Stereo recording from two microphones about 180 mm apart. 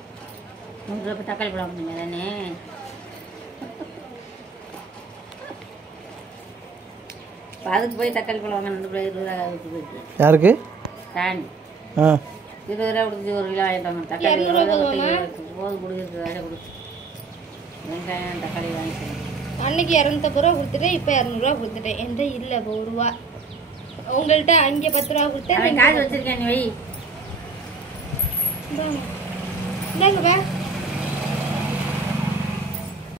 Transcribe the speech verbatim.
உங்களுக்கு தக்காளி பழம் அப்படிங்க தானே. அதுக்கு போய் தக்காளி பழம் வாங்க ரெண்டு கிலோ இருபது ரூபா போயிட்டு. யாருக்கு? ராணி. ஆ இருபது ரூபா கொடுத்து ஒரு கிலோ வாங்கிட்டாங்க. தக்காளி போது கொடுக்குறது வேலை கொடுத்து வெங்காயம் தக்காளி வாங்கிக்கிறேன். அன்னைக்கு இரநூத்தம்பது ரூபா கொடுத்துட்டேன், இப்போ இரநூறுவா கொடுத்துட்டேன். என்கிட்ட இல்லை இப்போ ஒரு ரூபா. உங்கள்கிட்ட அங்கே பத்து ரூபா கொடுத்தேன். காசு வச்சிருக்கேன் வை. இந்தாங்க பே.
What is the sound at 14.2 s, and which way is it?
A woman's voice, 40° left (ahead or behind).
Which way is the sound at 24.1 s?
40° left (ahead or behind).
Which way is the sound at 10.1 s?
10° right (ahead or behind).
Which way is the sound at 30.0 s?
40° left (ahead or behind).